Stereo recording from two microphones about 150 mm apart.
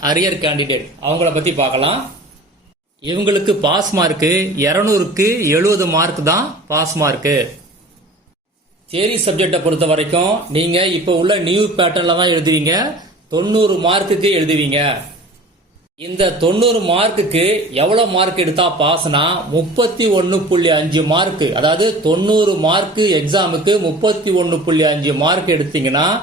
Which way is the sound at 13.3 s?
30° right (ahead or behind).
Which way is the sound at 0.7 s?
45° right (ahead or behind).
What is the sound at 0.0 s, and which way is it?
Speech, 25° right (ahead or behind).